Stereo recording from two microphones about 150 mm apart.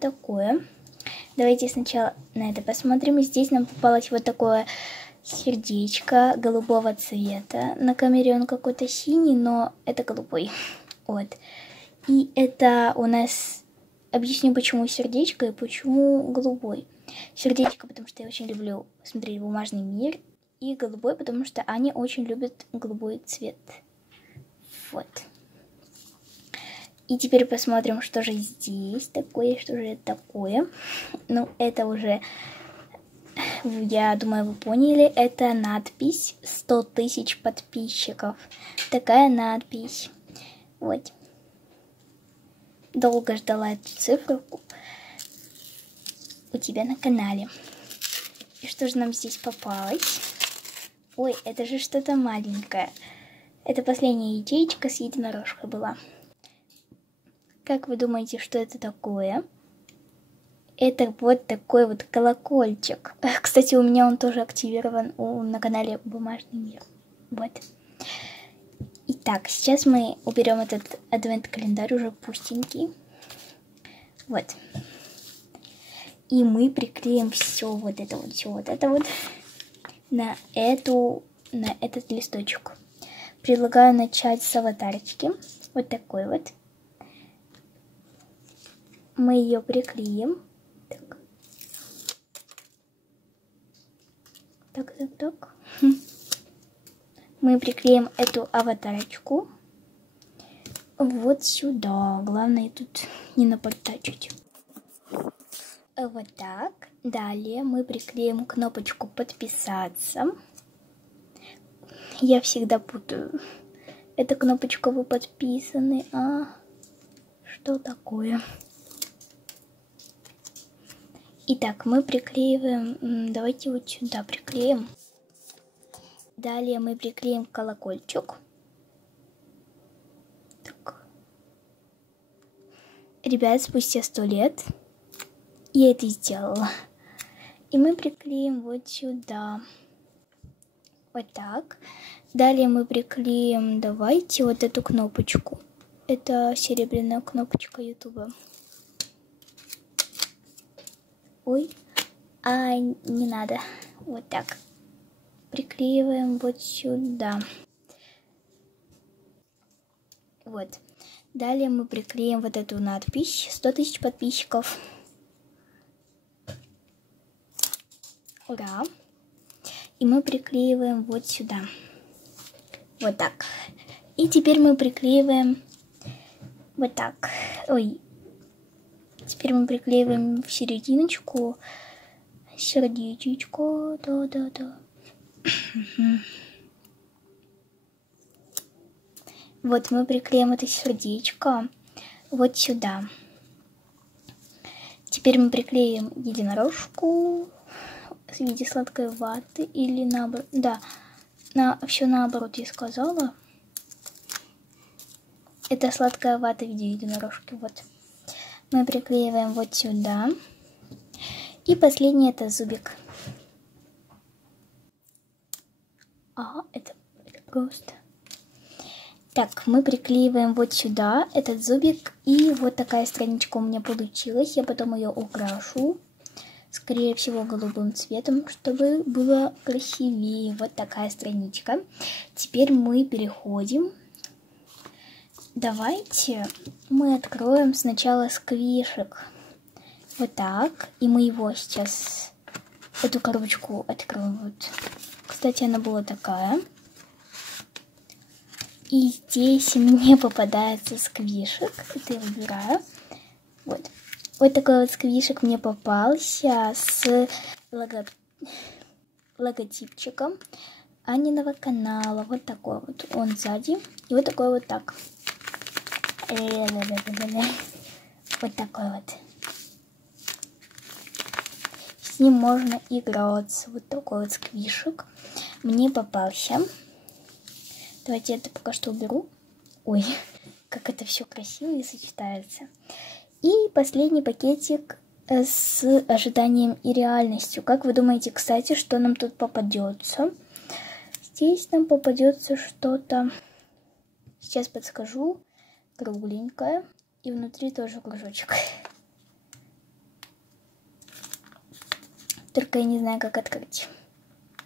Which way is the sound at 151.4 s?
15° left (ahead or behind).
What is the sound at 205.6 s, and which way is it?
Speech, 5° left (ahead or behind).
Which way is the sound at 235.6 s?
10° left (ahead or behind).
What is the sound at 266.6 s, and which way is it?
Speech, 10° left (ahead or behind).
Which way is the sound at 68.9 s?
15° left (ahead or behind).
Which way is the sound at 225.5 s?
25° left (ahead or behind).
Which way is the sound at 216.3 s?
10° left (ahead or behind).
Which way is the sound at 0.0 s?
10° left (ahead or behind).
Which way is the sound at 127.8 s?
Centre (ahead or behind).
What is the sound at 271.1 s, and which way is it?
Crumpling, 5° left (ahead or behind).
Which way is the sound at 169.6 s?
45° left (ahead or behind).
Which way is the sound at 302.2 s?
25° left (ahead or behind).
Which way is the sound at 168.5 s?
35° left (ahead or behind).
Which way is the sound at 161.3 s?
45° left (ahead or behind).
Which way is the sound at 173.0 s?
20° left (ahead or behind).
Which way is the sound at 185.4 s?
90° left.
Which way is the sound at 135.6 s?
35° left (ahead or behind).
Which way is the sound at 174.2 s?
45° left (ahead or behind).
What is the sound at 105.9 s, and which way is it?
A woman's voice, 30° left (ahead or behind).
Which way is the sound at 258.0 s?
20° left (ahead or behind).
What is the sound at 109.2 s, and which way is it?
Speech, 10° left (ahead or behind).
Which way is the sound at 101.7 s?
40° left (ahead or behind).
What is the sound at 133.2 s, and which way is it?
A woman's voice, 50° left (ahead or behind).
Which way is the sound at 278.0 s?
35° left (ahead or behind).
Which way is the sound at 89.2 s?
15° left (ahead or behind).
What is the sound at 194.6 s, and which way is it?
Speech, 10° left (ahead or behind).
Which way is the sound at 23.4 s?
Centre (ahead or behind).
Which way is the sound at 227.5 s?
25° left (ahead or behind).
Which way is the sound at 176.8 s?
10° left (ahead or behind).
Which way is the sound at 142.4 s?
50° left (ahead or behind).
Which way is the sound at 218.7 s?
35° left (ahead or behind).